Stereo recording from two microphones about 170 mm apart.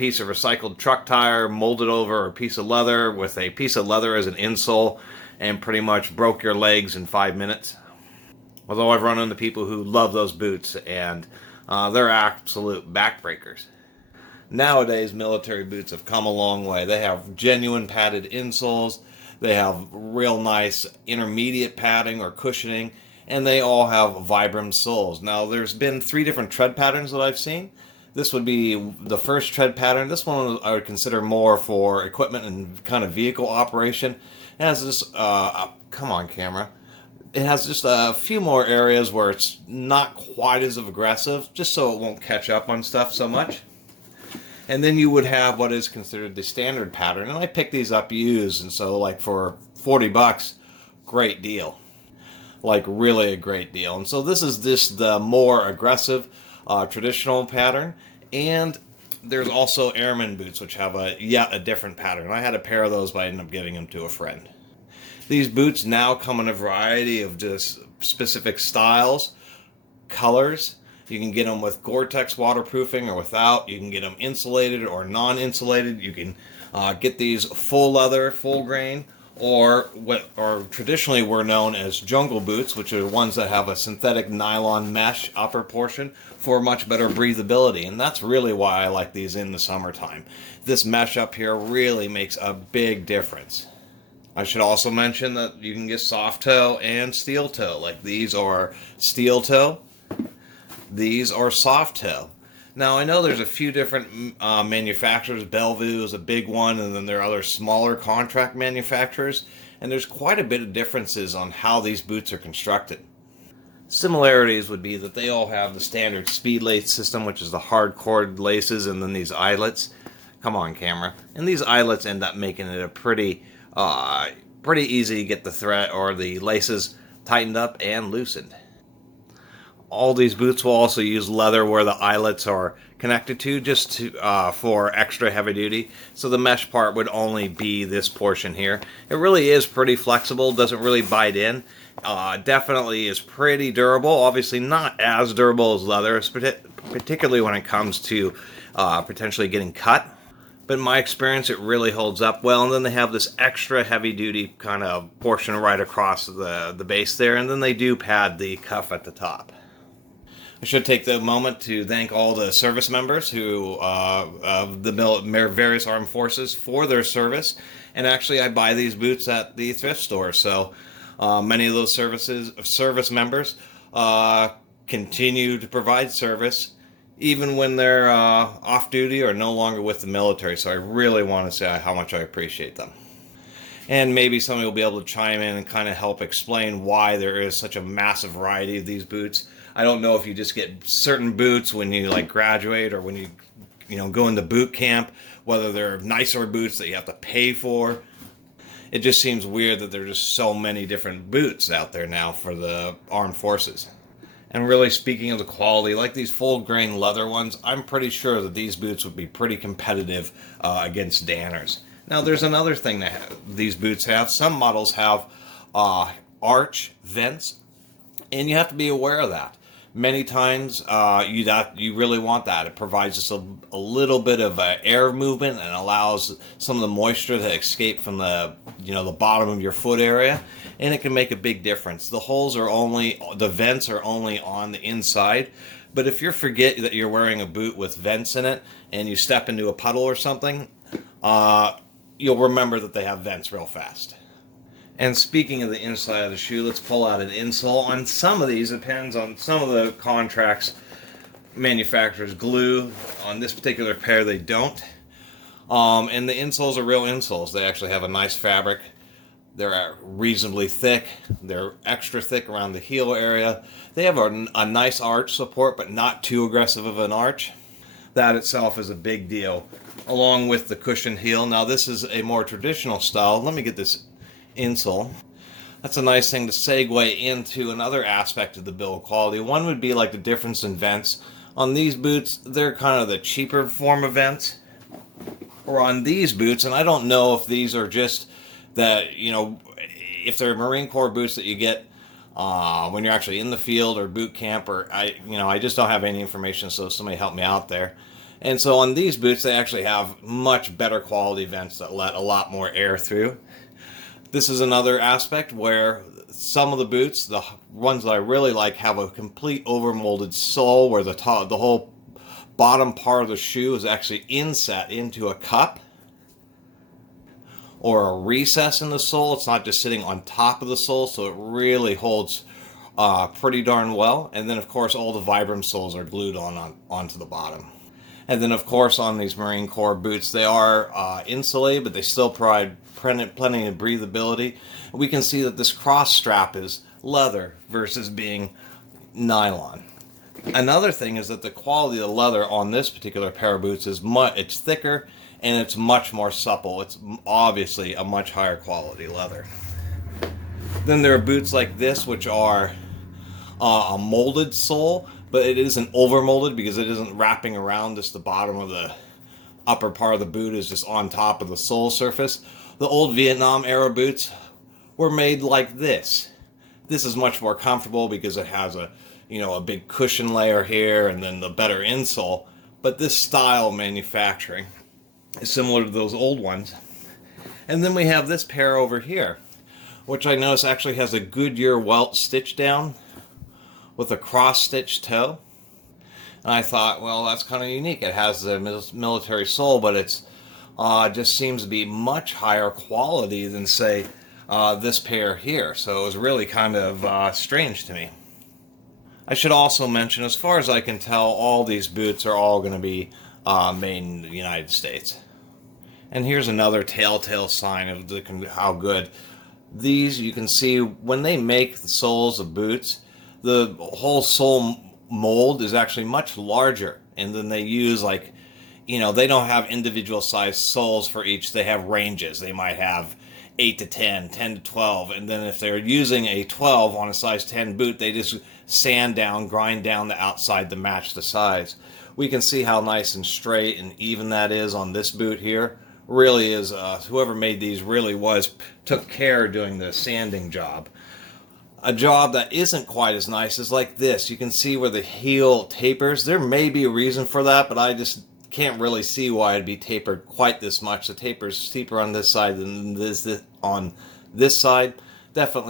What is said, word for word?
piece of recycled truck tire molded over a piece of leather with a piece of leather as an insole and pretty much broke your legs in five minutes. Although I've run into people who love those boots, and uh, they're absolute backbreakers. Nowadays, military boots have come a long way. They have genuine padded insoles, they have real nice intermediate padding or cushioning, and they all have Vibram soles. Now, there's been three different tread patterns that I've seen. This would be the first tread pattern. This one I would consider more for equipment and kind of vehicle operation. It has this, uh, come on camera, it has just a few more areas where it's not quite as aggressive, just so it won't catch up on stuff so much. And then you would have what is considered the standard pattern, and I picked these up used, and so like for forty bucks, great deal. Like really a great deal. And so this is just the more aggressive Uh, traditional pattern, and there's also airman boots which have a yet a different pattern. I had a pair of those, but I ended up giving them to a friend. These boots now come in a variety of just specific styles, colors. You can get them with Gore-Tex waterproofing or without. You can get them insulated or non-insulated. You can uh, get these full leather, full grain, or what are traditionally were known as jungle boots, which are ones that have a synthetic nylon mesh upper portion for much better breathability. And that's really why I like these in the summertime. This mesh up here really makes a big difference. I should also mention that you can get soft toe and steel toe. Like these are steel toe, these are soft toe. Now, I know there's a few different uh, manufacturers. Bellevue is a big one, and then there are other smaller contract manufacturers, and there's quite a bit of differences on how these boots are constructed. Similarities would be that they all have the standard speed lace system, which is the hard-cord laces, and then these eyelets. Come on, camera. And these eyelets end up making it a pretty, uh, pretty easy to get the thread or the laces tightened up and loosened. All these boots will also use leather where the eyelets are connected to, just to, uh, for extra heavy duty. So the mesh part would only be this portion here. It really is pretty flexible, doesn't really bite in. Uh, definitely is pretty durable. Obviously not as durable as leather, particularly when it comes to uh, potentially getting cut. But in my experience, it really holds up well. And then they have this extra heavy duty kind of portion right across the, the base there. And then they do pad the cuff at the top. I should take the moment to thank all the service members who uh, of the various armed forces for their service. And actually, I buy these boots at the thrift store. So uh, many of those services service members uh, continue to provide service even when they're uh, off duty or no longer with the military. So I really want to say how much I appreciate them. And maybe somebody will be able to chime in and kind of help explain why there is such a massive variety of these boots. I don't know if you just get certain boots when you like graduate or when you, you know, go into boot camp, whether they're nicer boots that you have to pay for. It just seems weird that there's just so many different boots out there now for the armed forces. And really speaking of the quality, like these full grain leather ones, I'm pretty sure that these boots would be pretty competitive uh, against Danners. Now there's another thing that these boots have. Some models have uh, arch vents, and you have to be aware of that. Many times uh, you that you really want that. It provides just a, a little bit of uh, air movement and allows some of the moisture to escape from the you know the bottom of your foot area, and it can make a big difference. The holes are only the vents are only on the inside, but if you forget that you're wearing a boot with vents in it and you step into a puddle or something, uh, you'll remember that they have vents real fast. And speaking of the inside of the shoe, let's pull out an insole. On some of these, it depends on some of the contracts, manufacturers glue. On this particular pair, they don't. Um, and the insoles are real insoles. They actually have a nice fabric. They're reasonably thick. They're extra thick around the heel area. They have a, a nice arch support, but not too aggressive of an arch. That itself is a big deal, along with the cushioned heel. Now, this is a more traditional style. Let me get this insole. That's a nice thing to segue into another aspect of the build quality. One would be like the difference in vents. On these boots, they're kind of the cheaper form of vents. Or on these boots, and I don't know if these are just that, you know, if they're Marine Corps boots that you get uh, when you're actually in the field or boot camp, or I, you know, I just don't have any information, so somebody help me out there. And so on these boots, they actually have much better quality vents that let a lot more air through. This is another aspect where some of the boots, the ones that I really like, have a complete overmolded sole where the top, the whole bottom part of the shoe is actually inset into a cup or a recess in the sole. It's not just sitting on top of the sole, so it really holds uh, pretty darn well. And then, of course, all the Vibram soles are glued on, on onto the bottom. And then, of course, on these Marine Corps boots, they are uh, insulated, but they still provide plenty of breathability. We can see that this cross strap is leather versus being nylon. Another thing is that the quality of the leather on this particular pair of boots is much, it's thicker and it's much more supple. It's obviously a much higher quality leather. Then there are boots like this, which are uh, a molded sole, but it isn't over-molded because it isn't wrapping around just the bottom of the upper part of the boot is just on top of the sole surface. The old Vietnam era boots were made like this. This is much more comfortable because it has a, you know, a big cushion layer here and then the better insole. But this style of manufacturing is similar to those old ones. And then we have this pair over here, which I notice actually has a Goodyear welt stitch down with a cross-stitch toe. And I thought, well, that's kind of unique. It has the military sole, but it's uh, just seems to be much higher quality than, say, uh, this pair here. So it was really kind of uh, strange to me. I should also mention, as far as I can tell, all these boots are all going to be uh, made in the United States. And here's another telltale sign of the, how good. These, you can see, when they make the soles of boots, the whole sole mold is actually much larger, and then they use, like, you know, they don't have individual sized soles for each. They have ranges. They might have eight to ten, ten to twelve, and then if they're using a twelve on a size ten boot, they just sand down, grind down the outside to match the size. We can see how nice and straight and even that is on this boot here. Really is, uh, whoever made these really was, took care doing the sanding job. A job that isn't quite as nice is like this. You can see where the heel tapers. There may be a reason for that, but I just can't really see why it'd be tapered quite this much. The taper's steeper on this side than this on this side. Definitely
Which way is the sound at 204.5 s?
70° left (ahead or behind).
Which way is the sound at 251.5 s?
80° left.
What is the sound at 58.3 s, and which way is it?
Speech, 50° left (ahead or behind).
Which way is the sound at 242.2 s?
30° left (ahead or behind).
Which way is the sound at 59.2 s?
75° left (ahead or behind).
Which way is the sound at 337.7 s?
75° left (ahead or behind).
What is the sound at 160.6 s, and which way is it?
Speech, 35° left (ahead or behind).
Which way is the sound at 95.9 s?
70° left (ahead or behind).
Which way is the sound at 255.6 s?
35° left (ahead or behind).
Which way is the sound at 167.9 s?
75° left (ahead or behind).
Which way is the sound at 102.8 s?
65° left (ahead or behind).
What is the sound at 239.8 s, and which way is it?
Speech, 45° left (ahead or behind).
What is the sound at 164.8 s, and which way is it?
Speech, 60° left (ahead or behind).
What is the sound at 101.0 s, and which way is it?
Speech, 60° left (ahead or behind).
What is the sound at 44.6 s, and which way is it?
Speech, 75° left (ahead or behind).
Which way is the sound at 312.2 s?
35° left (ahead or behind).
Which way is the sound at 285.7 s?
70° left (ahead or behind).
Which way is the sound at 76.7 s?
40° left (ahead or behind).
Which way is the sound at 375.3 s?
70° left (ahead or behind).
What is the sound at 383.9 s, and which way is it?
Speech, 35° left (ahead or behind).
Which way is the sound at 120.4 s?
10° left (ahead or behind).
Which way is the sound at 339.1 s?
30° left (ahead or behind).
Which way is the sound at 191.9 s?
70° left (ahead or behind).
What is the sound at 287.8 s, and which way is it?
Speech, 30° left (ahead or behind).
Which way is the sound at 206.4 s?
35° left (ahead or behind).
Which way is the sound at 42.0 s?
60° left (ahead or behind).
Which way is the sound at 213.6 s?
60° left (ahead or behind).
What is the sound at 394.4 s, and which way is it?
Speech, 45° left (ahead or behind).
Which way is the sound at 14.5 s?
25° left (ahead or behind).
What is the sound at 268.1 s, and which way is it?
Speech, 60° left (ahead or behind).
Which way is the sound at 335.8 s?
30° left (ahead or behind).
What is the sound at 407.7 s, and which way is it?
Speech, 45° left (ahead or behind).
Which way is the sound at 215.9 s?
30° left (ahead or behind).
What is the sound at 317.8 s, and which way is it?
Speech, 40° left (ahead or behind).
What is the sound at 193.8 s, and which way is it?
Speech, 65° left (ahead or behind).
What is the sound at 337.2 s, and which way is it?
Speech, 45° left (ahead or behind).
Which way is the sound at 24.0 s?
35° left (ahead or behind).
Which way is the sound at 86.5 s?
65° left (ahead or behind).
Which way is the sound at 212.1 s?
75° left (ahead or behind).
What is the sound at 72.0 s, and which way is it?
Speech, 45° left (ahead or behind).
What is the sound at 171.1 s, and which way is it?
Speech, 70° left (ahead or behind).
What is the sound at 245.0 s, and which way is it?
Speech, 70° left (ahead or behind).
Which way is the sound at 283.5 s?
55° left (ahead or behind).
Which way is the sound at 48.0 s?
35° left (ahead or behind).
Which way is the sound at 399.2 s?
40° left (ahead or behind).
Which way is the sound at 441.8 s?
35° left (ahead or behind).